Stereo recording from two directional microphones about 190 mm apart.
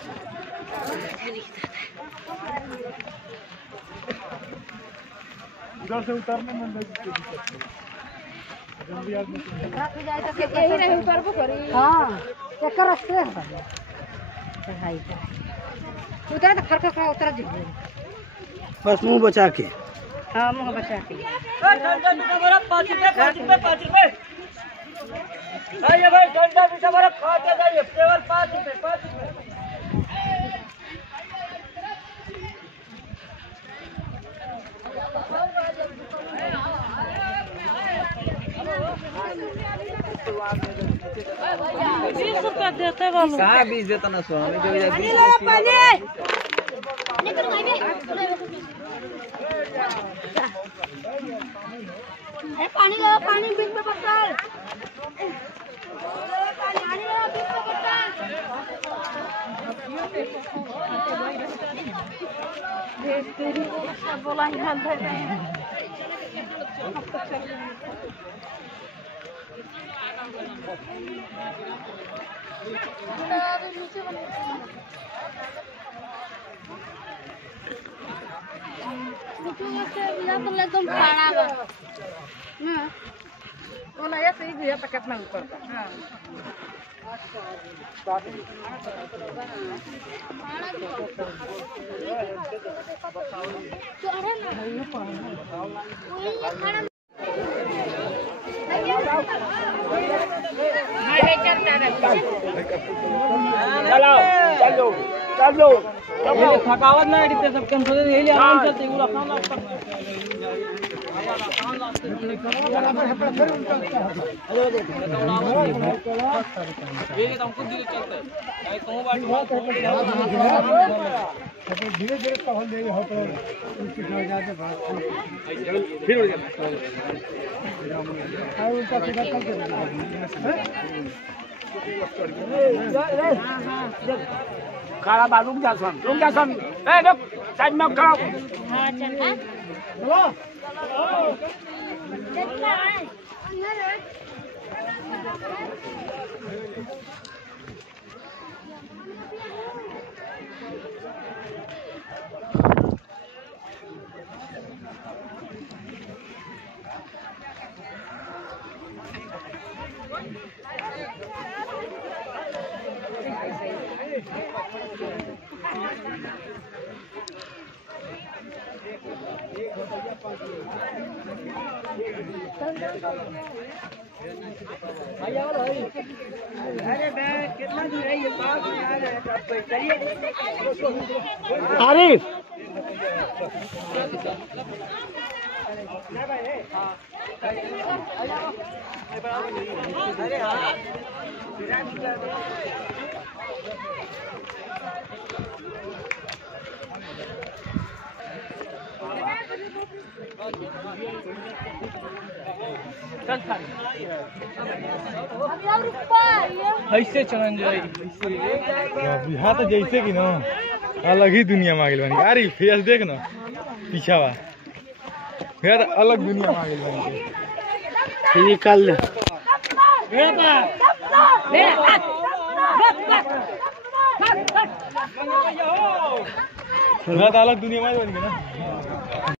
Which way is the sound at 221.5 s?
50° right (ahead or behind).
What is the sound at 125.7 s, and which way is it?
A man's voice, 50° left (ahead or behind).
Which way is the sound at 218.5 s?
5° left (ahead or behind).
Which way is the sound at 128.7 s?
55° left (ahead or behind).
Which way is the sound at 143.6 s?
50° left (ahead or behind).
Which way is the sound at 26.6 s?
15° right (ahead or behind).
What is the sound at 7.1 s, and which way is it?
Speech, 10° left (ahead or behind).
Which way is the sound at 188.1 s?
15° left (ahead or behind).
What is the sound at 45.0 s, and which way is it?
A man's voice, 30° right (ahead or behind).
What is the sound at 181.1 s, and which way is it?
Speech, 40° left (ahead or behind).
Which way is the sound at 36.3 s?
65° right (ahead or behind).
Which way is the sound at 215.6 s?
50° left (ahead or behind).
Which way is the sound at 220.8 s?
25° right (ahead or behind).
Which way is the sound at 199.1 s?
60° left (ahead or behind).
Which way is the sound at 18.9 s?
15° right (ahead or behind).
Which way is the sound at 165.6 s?
50° left (ahead or behind).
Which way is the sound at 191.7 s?
30° left (ahead or behind).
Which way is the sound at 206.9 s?
50° right (ahead or behind).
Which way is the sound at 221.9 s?
30° right (ahead or behind).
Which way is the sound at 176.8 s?
60° left (ahead or behind).